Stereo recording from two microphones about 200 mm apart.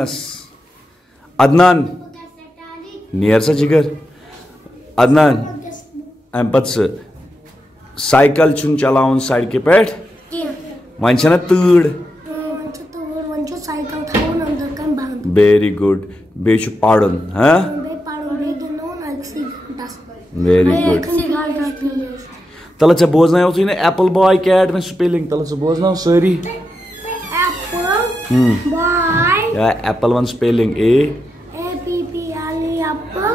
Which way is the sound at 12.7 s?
15° right (ahead or behind).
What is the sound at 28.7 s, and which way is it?
A child's voice, 10° right (ahead or behind).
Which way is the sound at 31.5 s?
15° right (ahead or behind).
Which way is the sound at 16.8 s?
5° left (ahead or behind).